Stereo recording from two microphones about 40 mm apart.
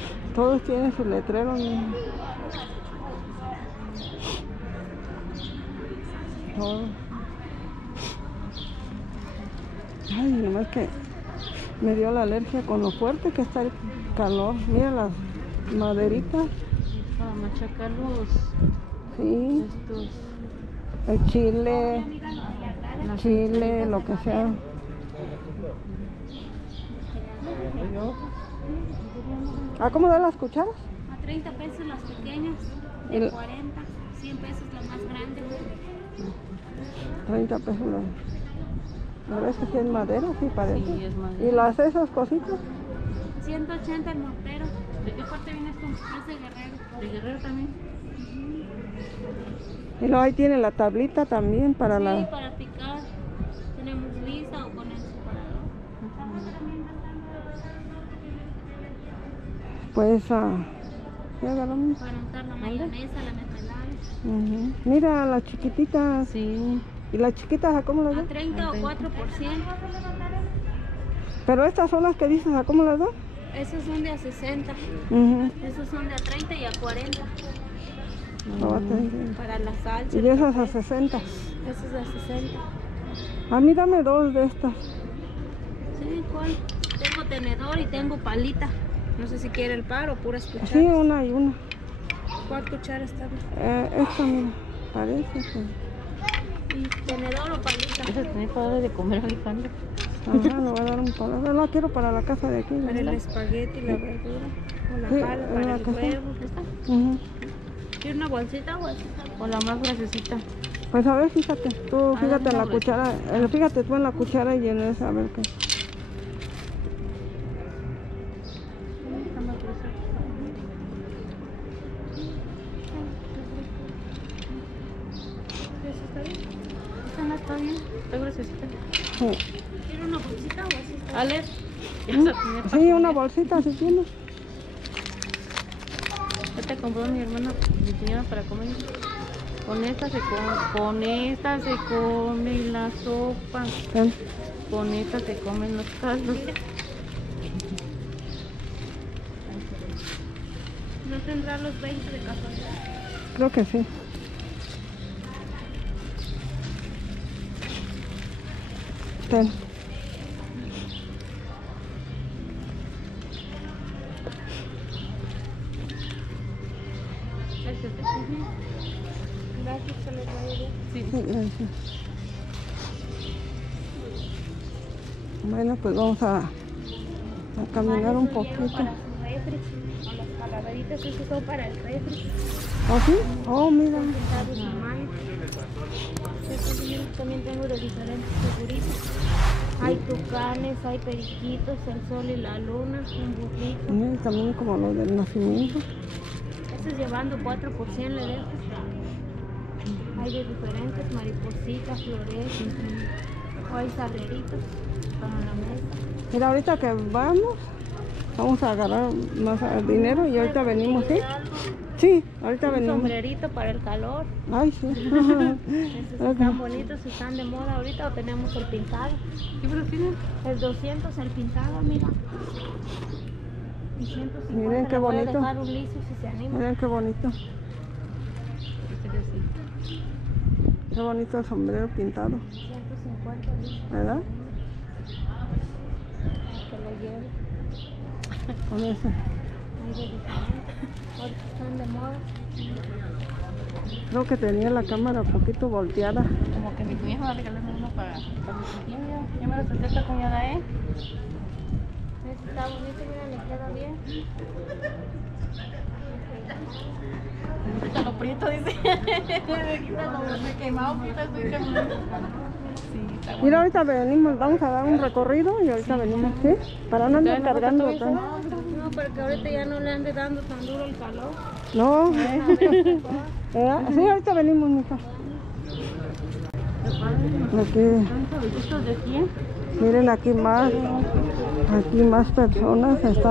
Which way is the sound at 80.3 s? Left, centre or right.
Right.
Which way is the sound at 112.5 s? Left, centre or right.
Centre.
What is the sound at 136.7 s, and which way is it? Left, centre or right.
Speech, centre.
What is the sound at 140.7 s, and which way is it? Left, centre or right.
Speech, right.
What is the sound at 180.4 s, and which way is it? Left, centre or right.
Speech, right.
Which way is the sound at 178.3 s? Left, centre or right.
Right.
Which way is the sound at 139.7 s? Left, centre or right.
Centre.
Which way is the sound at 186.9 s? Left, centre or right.
Right.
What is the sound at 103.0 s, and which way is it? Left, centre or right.
Speech, centre.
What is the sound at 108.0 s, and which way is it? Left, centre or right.
Speech, right.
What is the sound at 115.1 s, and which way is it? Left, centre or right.
Speech, right.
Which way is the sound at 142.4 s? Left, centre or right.
Right.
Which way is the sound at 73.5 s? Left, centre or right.
Centre.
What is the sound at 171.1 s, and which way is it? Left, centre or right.
Speech, right.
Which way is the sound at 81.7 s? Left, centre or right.
Centre.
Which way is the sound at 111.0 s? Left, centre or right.
Right.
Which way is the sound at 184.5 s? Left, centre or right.
Right.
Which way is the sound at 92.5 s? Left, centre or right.
Centre.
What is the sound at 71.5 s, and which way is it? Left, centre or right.
Speech, right.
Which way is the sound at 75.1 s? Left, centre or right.
Right.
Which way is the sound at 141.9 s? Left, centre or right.
Right.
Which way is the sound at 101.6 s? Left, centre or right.
Right.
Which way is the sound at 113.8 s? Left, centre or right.
Right.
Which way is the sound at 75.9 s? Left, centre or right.
Centre.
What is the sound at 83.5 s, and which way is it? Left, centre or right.
Speech, right.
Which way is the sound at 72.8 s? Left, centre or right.
Right.